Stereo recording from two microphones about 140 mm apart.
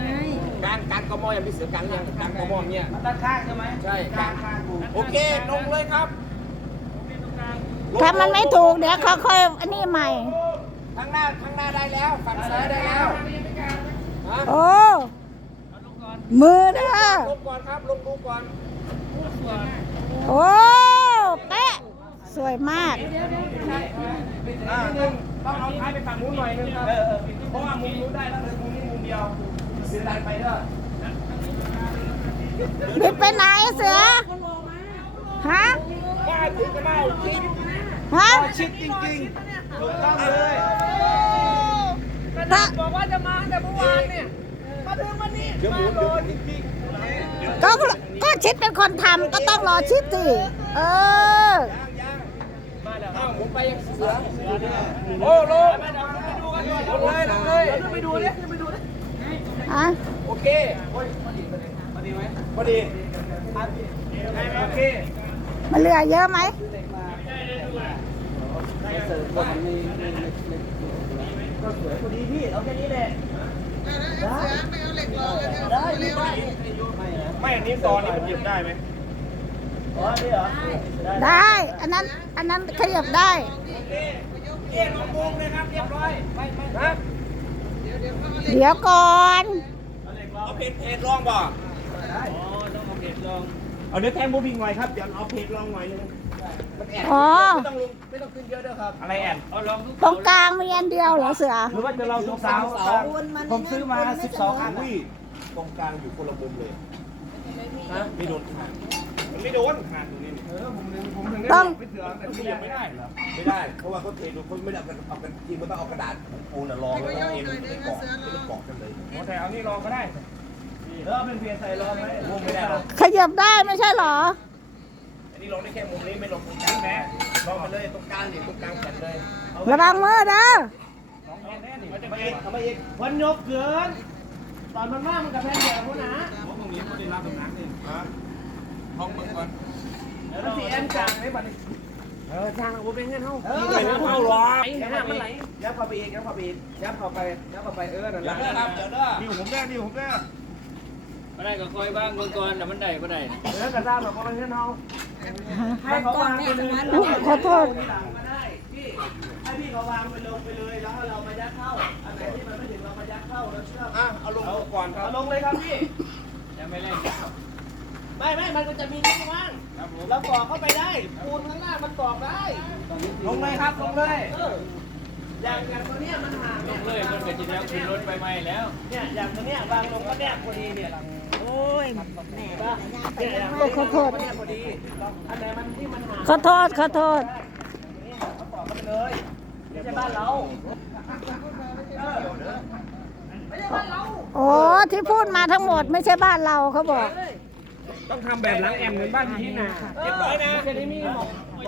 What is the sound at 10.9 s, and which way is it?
Speech, 30° right (ahead or behind).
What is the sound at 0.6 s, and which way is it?
Vehicle, 30° right (ahead or behind).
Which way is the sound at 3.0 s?
5° right (ahead or behind).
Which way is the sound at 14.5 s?
15° left (ahead or behind).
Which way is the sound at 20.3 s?
10° left (ahead or behind).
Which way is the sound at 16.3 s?
15° left (ahead or behind).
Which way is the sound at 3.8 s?
35° right (ahead or behind).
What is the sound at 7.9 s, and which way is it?
Speech, 5° left (ahead or behind).